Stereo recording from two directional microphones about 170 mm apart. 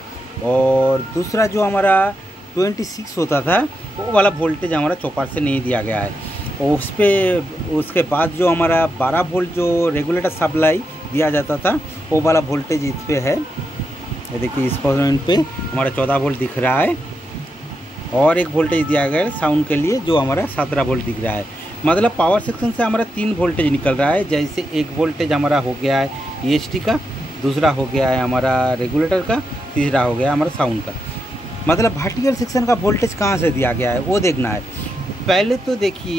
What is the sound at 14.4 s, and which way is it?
Speech, 15° left (ahead or behind).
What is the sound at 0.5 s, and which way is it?
Speech, 5° left (ahead or behind).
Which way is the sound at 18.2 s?
10° left (ahead or behind).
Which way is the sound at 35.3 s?
Centre (ahead or behind).